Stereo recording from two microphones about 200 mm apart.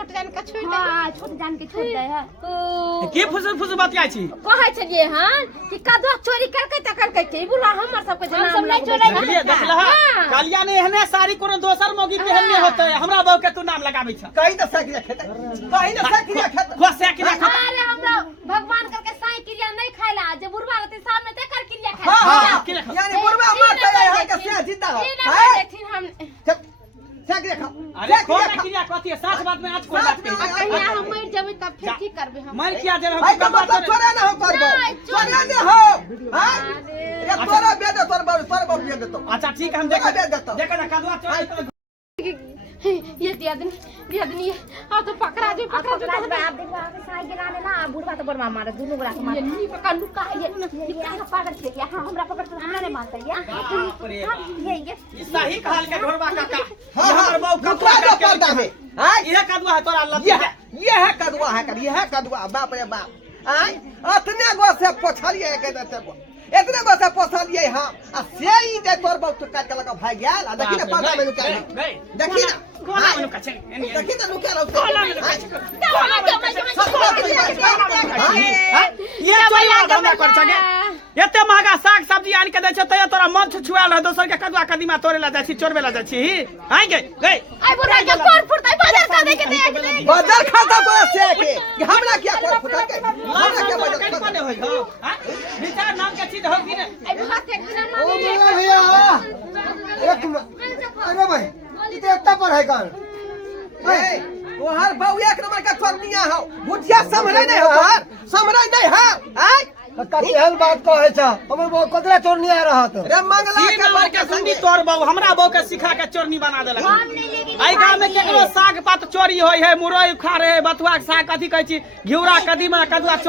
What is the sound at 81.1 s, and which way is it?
A man's voice, 5° right (ahead or behind).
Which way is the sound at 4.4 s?
15° right (ahead or behind).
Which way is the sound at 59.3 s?
45° right (ahead or behind).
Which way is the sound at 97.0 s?
Centre (ahead or behind).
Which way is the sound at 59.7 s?
25° right (ahead or behind).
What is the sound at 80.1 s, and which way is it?
A man's voice, 15° right (ahead or behind).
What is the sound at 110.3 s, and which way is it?
A man's voice, 5° left (ahead or behind).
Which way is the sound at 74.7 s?
5° right (ahead or behind).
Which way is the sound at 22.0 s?
10° left (ahead or behind).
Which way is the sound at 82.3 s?
10° right (ahead or behind).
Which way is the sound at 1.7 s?
5° left (ahead or behind).